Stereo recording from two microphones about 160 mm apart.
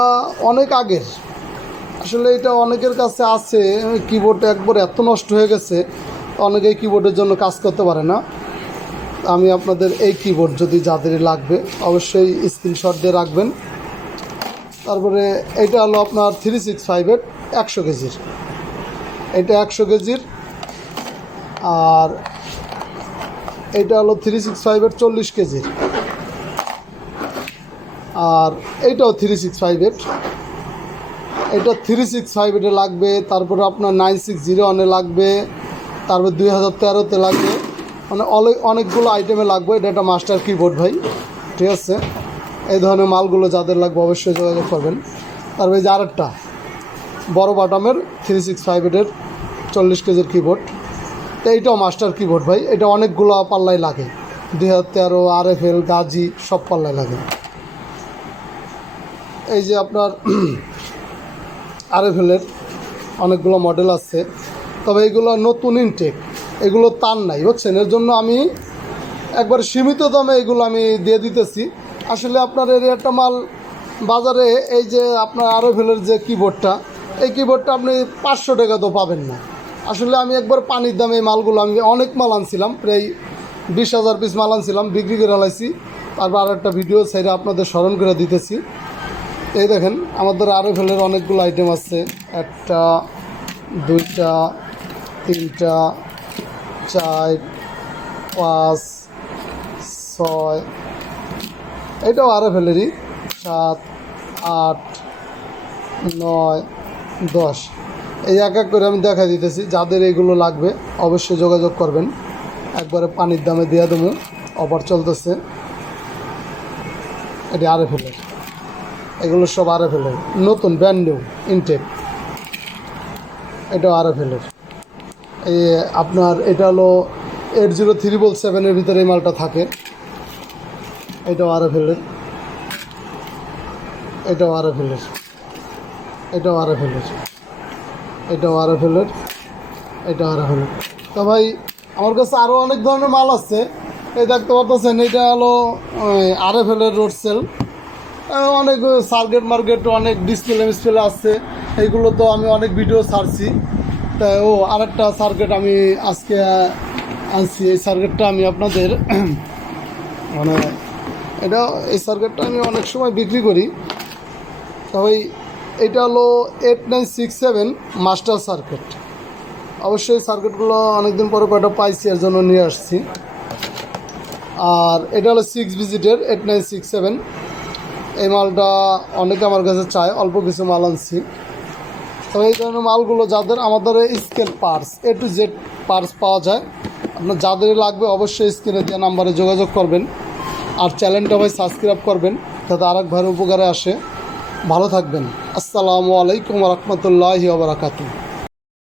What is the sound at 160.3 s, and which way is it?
Speech, 20° left (ahead or behind).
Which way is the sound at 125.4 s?
Centre (ahead or behind).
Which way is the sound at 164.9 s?
15° left (ahead or behind).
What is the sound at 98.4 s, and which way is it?
A man's voice, centre (ahead or behind).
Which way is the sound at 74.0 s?
5° left (ahead or behind).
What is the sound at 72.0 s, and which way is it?
Speech, 15° left (ahead or behind).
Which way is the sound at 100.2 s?
20° left (ahead or behind).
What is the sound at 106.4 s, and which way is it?
Speech, 5° left (ahead or behind).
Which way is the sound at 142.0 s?
15° left (ahead or behind).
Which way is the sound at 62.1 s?
20° left (ahead or behind).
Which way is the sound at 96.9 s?
10° left (ahead or behind).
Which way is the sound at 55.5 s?
15° left (ahead or behind).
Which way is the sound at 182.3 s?
5° left (ahead or behind).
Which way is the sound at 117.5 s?
5° left (ahead or behind).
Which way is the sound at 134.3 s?
Centre (ahead or behind).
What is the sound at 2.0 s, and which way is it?
Speech, 5° left (ahead or behind).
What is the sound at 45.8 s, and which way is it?
A man's voice, 10° left (ahead or behind).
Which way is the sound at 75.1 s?
15° left (ahead or behind).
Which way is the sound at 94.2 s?
Centre (ahead or behind).